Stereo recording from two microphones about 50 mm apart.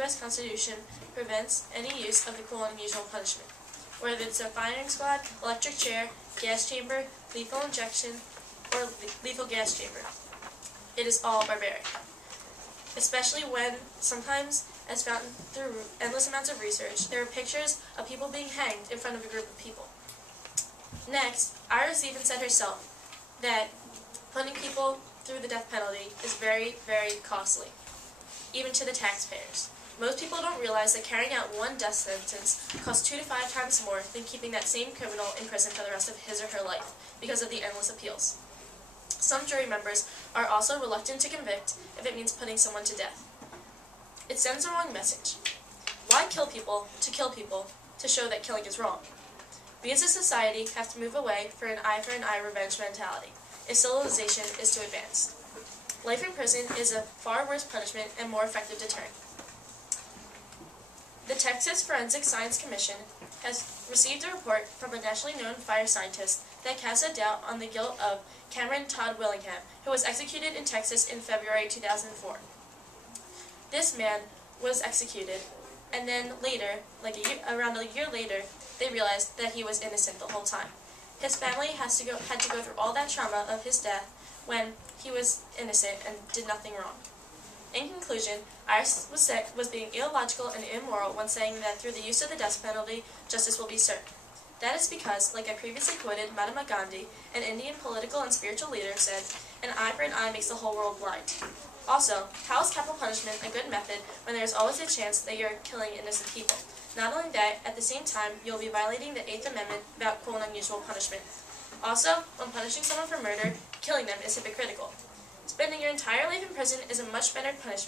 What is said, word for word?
The U S Constitution prevents any use of the cruel and unusual punishment, whether it's a firing squad, electric chair, gas chamber, lethal injection, or lethal gas chamber. It is all barbaric, especially when sometimes, as found through endless amounts of research, there are pictures of people being hanged in front of a group of people. Next, Iris even said herself that putting people through the death penalty is very, very costly, even to the taxpayers. Most people don't realize that carrying out one death sentence costs two to five times more than keeping that same criminal in prison for the rest of his or her life because of the endless appeals. Some jury members are also reluctant to convict if it means putting someone to death. It sends the wrong message. Why kill people to kill people to show that killing is wrong? We as a society have to move away from an eye for an eye revenge mentality if civilization is to advance. Life in prison is a far worse punishment and more effective deterrent. The Texas Forensic Science Commission has received a report from a nationally known fire scientist that casts a doubt on the guilt of Cameron Todd Willingham, who was executed in Texas in February two thousand four. This man was executed, and then later, like a year, around a year later, they realized that he was innocent the whole time. His family has to go, had to go through all that trauma of his death when he was innocent and did nothing wrong. In conclusion, Iris was, said, was being illogical and immoral when saying that through the use of the death penalty, justice will be served. That is because, like I previously quoted Mahatma Gandhi, an Indian political and spiritual leader, said, "An eye for an eye makes the whole world blind." Also, how is capital punishment a good method when there is always a chance that you are killing innocent people? Not only that, at the same time, you will be violating the Eighth Amendment about cruel and unusual punishment. Also, when punishing someone for murder, killing them is hypocritical. Spending your entire life in prison is a much better punishment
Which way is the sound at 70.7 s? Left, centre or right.
Centre.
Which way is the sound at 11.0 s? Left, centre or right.
Centre.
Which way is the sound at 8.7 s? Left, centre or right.
Centre.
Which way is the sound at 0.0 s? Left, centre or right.
Centre.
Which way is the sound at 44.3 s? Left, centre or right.
Centre.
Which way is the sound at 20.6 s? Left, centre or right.
Centre.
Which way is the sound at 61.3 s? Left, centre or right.
Centre.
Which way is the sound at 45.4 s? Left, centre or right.
Centre.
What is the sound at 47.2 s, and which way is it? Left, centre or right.
A woman's voice, centre.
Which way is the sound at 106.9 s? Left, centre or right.
Centre.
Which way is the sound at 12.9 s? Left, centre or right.
Centre.